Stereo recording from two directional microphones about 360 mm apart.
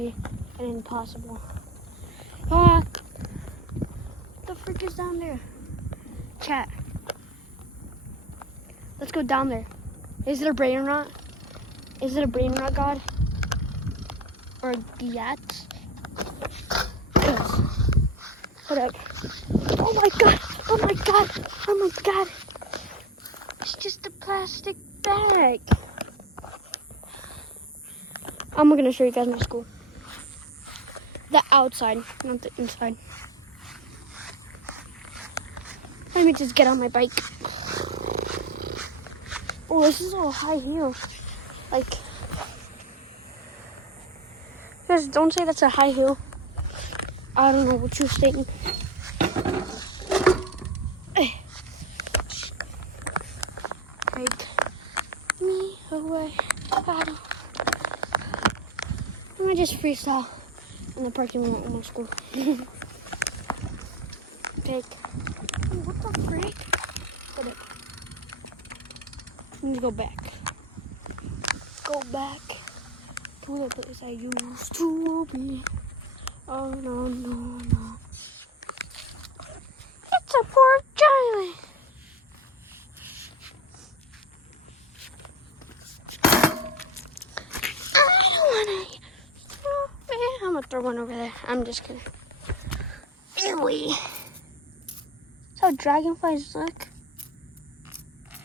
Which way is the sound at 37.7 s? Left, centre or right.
Centre.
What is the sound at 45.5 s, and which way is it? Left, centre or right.
Speech, centre.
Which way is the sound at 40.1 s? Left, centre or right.
Right.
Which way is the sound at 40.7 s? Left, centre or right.
Centre.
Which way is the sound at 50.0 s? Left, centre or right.
Centre.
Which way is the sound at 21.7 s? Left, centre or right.
Centre.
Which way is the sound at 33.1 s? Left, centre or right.
Centre.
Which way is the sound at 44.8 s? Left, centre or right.
Centre.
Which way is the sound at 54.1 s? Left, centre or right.
Centre.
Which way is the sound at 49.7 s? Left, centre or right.
Centre.